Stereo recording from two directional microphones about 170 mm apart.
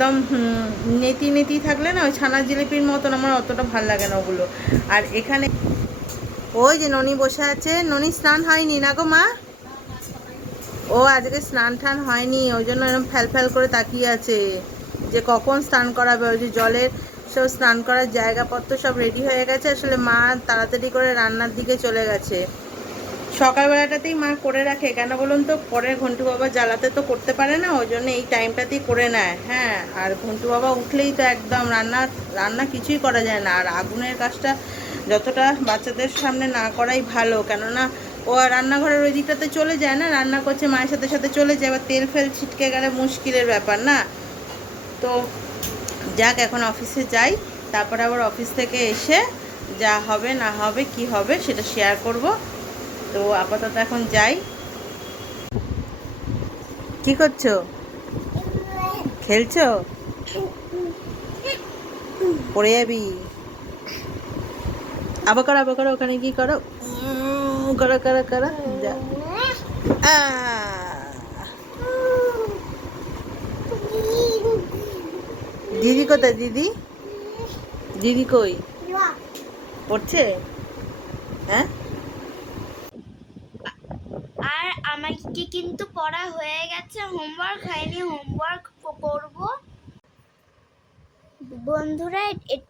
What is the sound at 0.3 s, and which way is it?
Speech, 5° right (ahead or behind).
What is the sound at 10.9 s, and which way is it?
A woman's voice, 20° right (ahead or behind).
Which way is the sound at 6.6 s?
20° right (ahead or behind).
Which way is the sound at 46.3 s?
Centre (ahead or behind).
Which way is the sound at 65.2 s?
25° right (ahead or behind).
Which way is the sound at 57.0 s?
15° right (ahead or behind).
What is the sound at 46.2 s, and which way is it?
A woman's voice, centre (ahead or behind).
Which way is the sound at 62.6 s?
20° right (ahead or behind).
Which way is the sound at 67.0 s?
30° right (ahead or behind).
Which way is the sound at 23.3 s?
5° right (ahead or behind).